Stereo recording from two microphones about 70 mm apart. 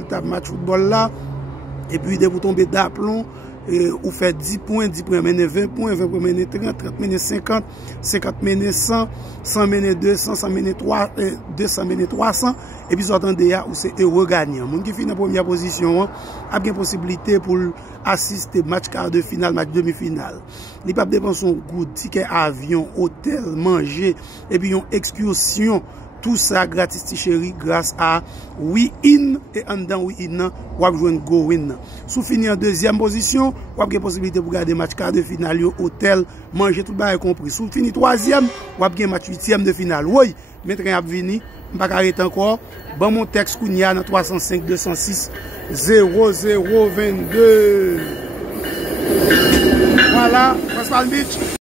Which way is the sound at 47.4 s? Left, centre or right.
Centre.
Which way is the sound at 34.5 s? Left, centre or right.
Left.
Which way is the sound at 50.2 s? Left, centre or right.
Centre.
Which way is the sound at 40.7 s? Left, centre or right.
Centre.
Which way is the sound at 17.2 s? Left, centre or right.
Left.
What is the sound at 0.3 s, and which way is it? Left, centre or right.
A man's voice, left.